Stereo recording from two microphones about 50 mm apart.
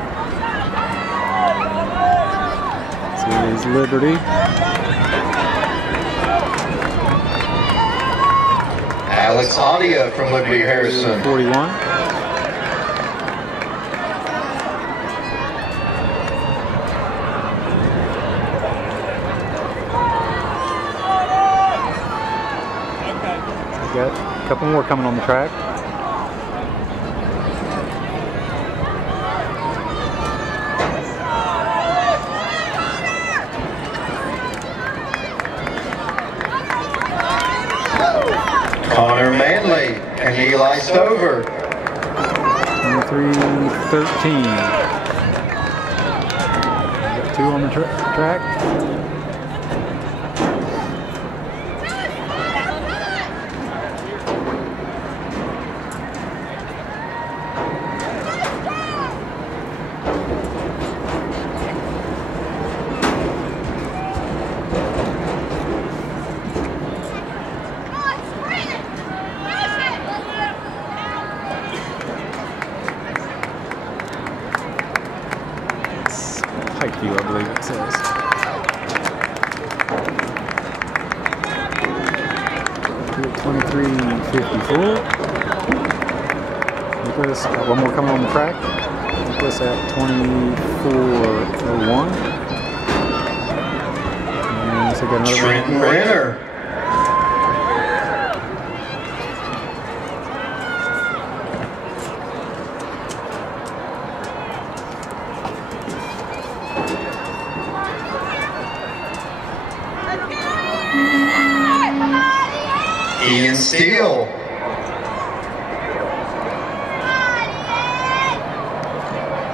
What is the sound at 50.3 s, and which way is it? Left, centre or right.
Slam, centre.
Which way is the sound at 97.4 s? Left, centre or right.
Centre.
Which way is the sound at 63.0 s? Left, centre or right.
Left.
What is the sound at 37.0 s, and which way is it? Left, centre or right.
Run, centre.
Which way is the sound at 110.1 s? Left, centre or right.
Centre.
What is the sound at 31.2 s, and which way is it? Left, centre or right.
Run, centre.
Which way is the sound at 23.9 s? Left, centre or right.
Centre.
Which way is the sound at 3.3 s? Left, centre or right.
Centre.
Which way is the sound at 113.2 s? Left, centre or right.
Centre.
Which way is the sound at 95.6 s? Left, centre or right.
Centre.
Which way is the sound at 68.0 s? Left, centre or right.
Centre.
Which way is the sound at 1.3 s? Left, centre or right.
Centre.